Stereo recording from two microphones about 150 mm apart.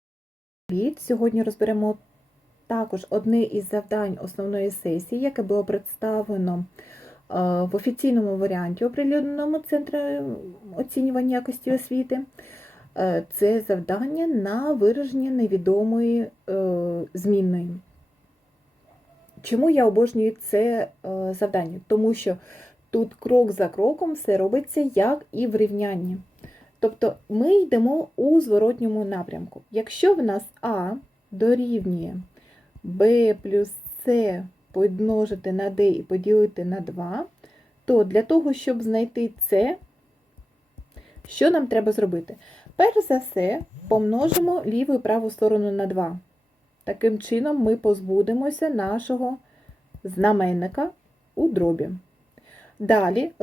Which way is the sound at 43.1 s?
10° right (ahead or behind).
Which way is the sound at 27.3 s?
5° left (ahead or behind).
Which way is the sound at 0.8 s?
15° left (ahead or behind).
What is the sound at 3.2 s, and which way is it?
Speech, 15° left (ahead or behind).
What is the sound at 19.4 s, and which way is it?
Speech, 15° left (ahead or behind).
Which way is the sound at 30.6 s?
10° left (ahead or behind).